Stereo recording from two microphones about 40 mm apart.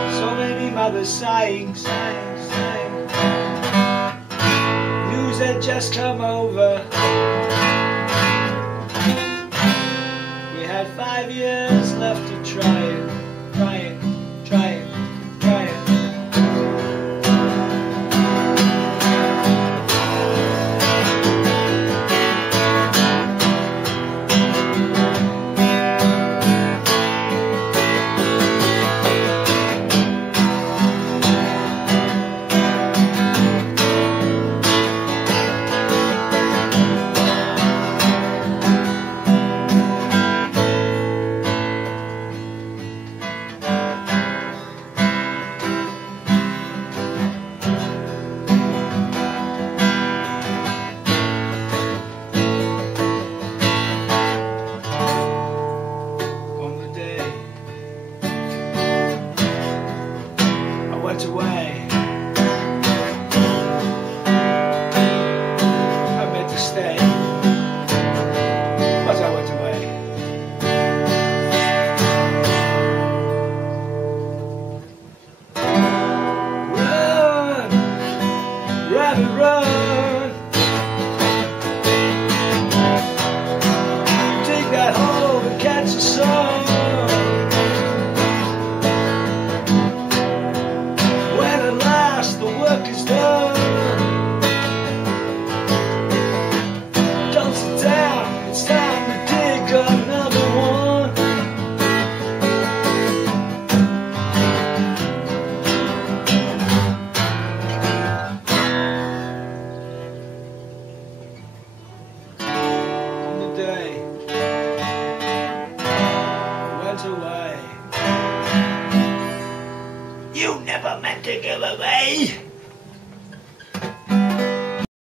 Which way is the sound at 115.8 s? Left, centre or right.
Left.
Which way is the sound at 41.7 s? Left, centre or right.
Left.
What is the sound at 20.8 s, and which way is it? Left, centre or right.
Music, left.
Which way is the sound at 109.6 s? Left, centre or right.
Centre.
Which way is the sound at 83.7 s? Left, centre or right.
Left.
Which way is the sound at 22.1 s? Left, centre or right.
Left.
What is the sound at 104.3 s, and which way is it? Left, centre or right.
Music, left.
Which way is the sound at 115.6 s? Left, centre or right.
Centre.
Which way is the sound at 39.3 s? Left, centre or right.
Left.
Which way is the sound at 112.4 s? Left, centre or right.
Left.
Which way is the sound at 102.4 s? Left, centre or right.
Left.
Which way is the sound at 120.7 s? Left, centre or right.
Centre.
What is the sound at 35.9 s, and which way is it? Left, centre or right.
Music, left.